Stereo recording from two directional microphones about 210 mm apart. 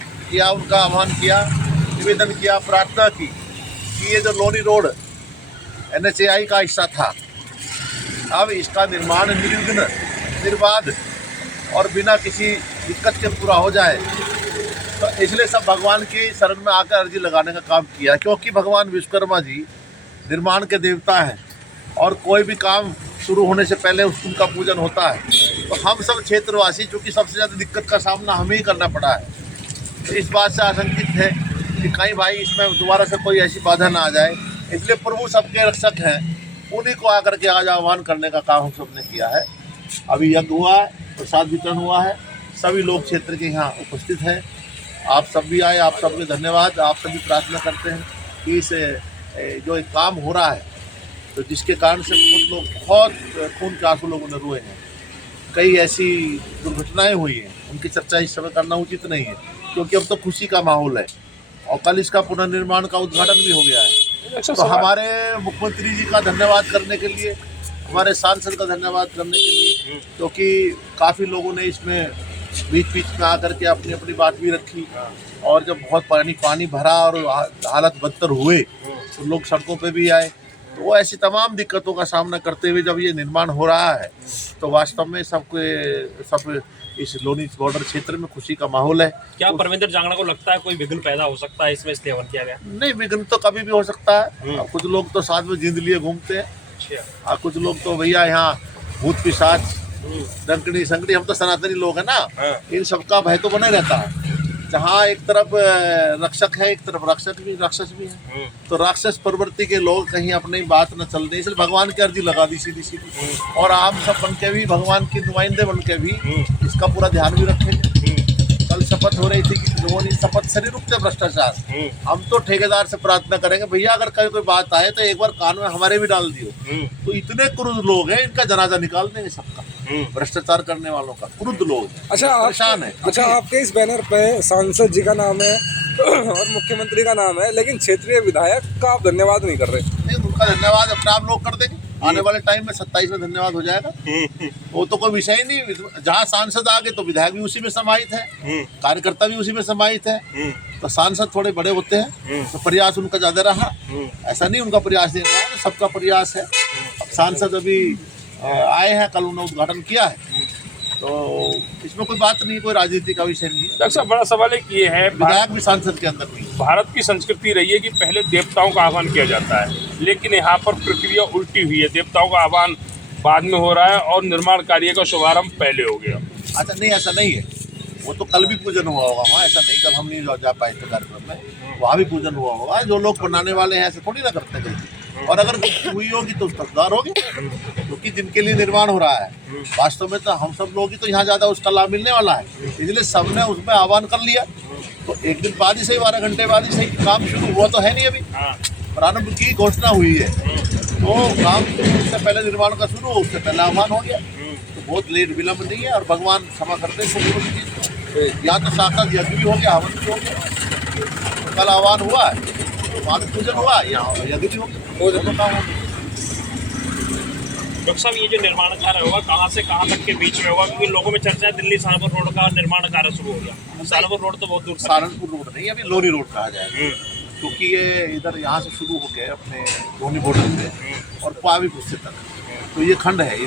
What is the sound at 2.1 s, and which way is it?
Speech, 10° right (ahead or behind).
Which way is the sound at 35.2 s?
30° right (ahead or behind).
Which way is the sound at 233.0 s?
25° right (ahead or behind).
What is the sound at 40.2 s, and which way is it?
Speech, 25° right (ahead or behind).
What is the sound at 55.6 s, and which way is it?
A man's voice, 25° right (ahead or behind).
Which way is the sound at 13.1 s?
5° right (ahead or behind).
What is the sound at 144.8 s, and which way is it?
Speech, 25° right (ahead or behind).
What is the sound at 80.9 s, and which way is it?
Speech, 5° right (ahead or behind).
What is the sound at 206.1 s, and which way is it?
Speech, 25° right (ahead or behind).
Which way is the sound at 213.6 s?
30° right (ahead or behind).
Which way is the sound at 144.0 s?
60° right (ahead or behind).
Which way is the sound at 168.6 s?
10° left (ahead or behind).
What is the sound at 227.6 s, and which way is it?
Speech, 30° right (ahead or behind).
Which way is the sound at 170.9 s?
5° right (ahead or behind).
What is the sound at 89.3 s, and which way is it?
A man's voice, 40° right (ahead or behind).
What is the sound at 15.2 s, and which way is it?
Speech, 10° right (ahead or behind).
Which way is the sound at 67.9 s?
20° right (ahead or behind).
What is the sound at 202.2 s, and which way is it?
Speech, 25° right (ahead or behind).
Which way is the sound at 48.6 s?
25° right (ahead or behind).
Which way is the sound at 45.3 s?
20° right (ahead or behind).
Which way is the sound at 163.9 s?
15° left (ahead or behind).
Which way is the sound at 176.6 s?
30° right (ahead or behind).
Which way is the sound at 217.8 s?
55° right (ahead or behind).